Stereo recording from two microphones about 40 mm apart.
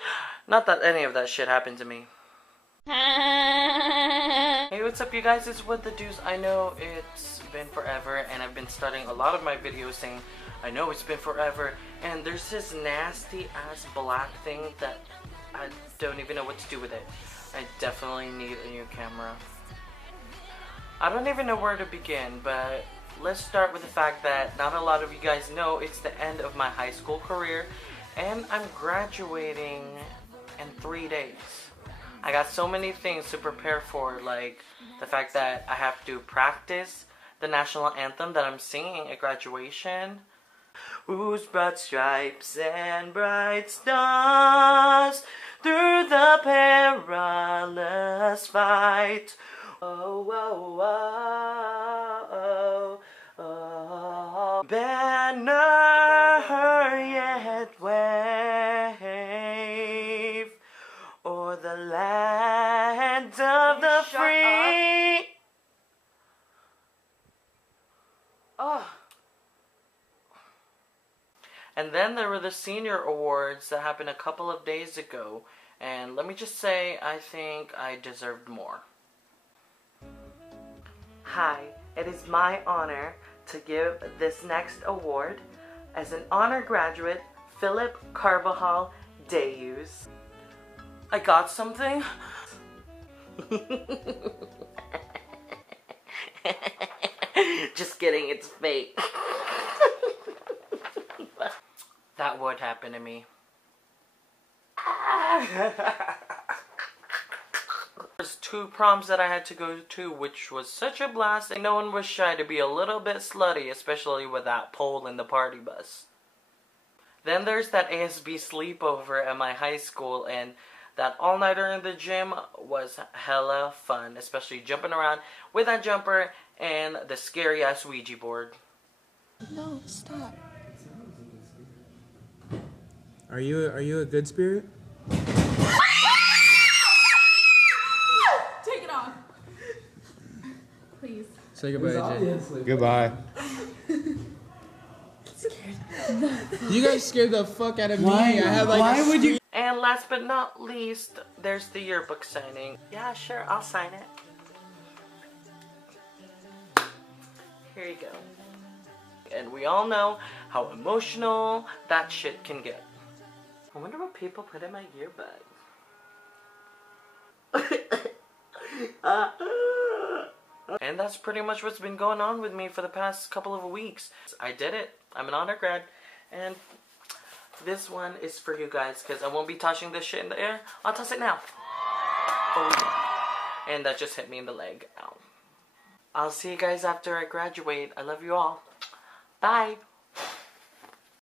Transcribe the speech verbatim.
Not that any of that shit happened to me. Hey, what's up you guys, it's What the Deuce. I know it's been forever and I've been starting a lot of my videos saying I know it's been forever, and there's this nasty ass black thing that I don't even know what to do with it. I definitely need a new camera. I don't even know where to begin, but let's start with the fact that not a lot of you guys know it's the end of my high school career and I'm graduating in three days. I got so many things to prepare for, like the fact that I have to practice the national anthem that I'm singing at graduation. Whose broad stripes and bright stars through the perilous fight. Oh, oh, oh, oh, oh. Banner yet wave o'er the land of the free. Oh. And then there were the senior awards that happened a couple of days ago, and let me just say, I think I deserved more. Hi, it is my honor to give this next award as an honor graduate, Philip Carvajal Deus. I got something? Just kidding, it's fake. That would happen to me. There's two proms that I had to go to, which was such a blast, and no one was shy to be a little bit slutty, especially with that pole in the party bus. Then there's that A S B sleepover at my high school, and that all-nighter in the gym was hella fun, especially jumping around with that jumper and the scary-ass Ouija board. No, stop. Are you are you a good spirit? Take it off. Please. Say goodbye, Jay. Goodbye. Scared. You guys scared the fuck out of me. Why? I had like Why would you? And last but not least, there's the yearbook signing. Yeah, sure, I'll sign it. Here you go. And we all know how emotional that shit can get. I wonder what people put in my yearbook. uh, and that's pretty much what's been going on with me for the past couple of weeks. I did it. I'm an honor grad. And this one is for you guys, because I won't be tossing this shit in the air. I'll toss it now. Oh, yeah. And that just hit me in the leg. Ow. I'll see you guys after I graduate. I love you all. Bye.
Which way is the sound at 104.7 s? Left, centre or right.
Right.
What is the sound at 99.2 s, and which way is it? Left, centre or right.
Laughter, right.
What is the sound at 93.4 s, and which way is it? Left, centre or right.
Music, centre.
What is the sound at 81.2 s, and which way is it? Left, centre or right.
Speech, centre.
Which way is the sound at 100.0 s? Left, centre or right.
Centre.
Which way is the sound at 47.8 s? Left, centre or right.
Centre.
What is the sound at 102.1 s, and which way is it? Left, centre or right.
Speech, centre.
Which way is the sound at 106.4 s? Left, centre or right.
Right.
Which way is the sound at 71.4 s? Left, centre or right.
Centre.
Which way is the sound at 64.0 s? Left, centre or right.
Centre.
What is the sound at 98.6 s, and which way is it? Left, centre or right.
Speech, centre.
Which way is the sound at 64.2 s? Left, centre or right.
Centre.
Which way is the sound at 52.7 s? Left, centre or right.
Centre.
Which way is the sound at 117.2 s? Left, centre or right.
Centre.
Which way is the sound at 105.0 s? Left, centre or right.
Right.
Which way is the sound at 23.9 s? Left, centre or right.
Centre.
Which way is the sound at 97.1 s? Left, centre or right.
Centre.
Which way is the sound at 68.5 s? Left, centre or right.
Centre.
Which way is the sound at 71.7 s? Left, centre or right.
Centre.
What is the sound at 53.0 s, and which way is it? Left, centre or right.
Music, centre.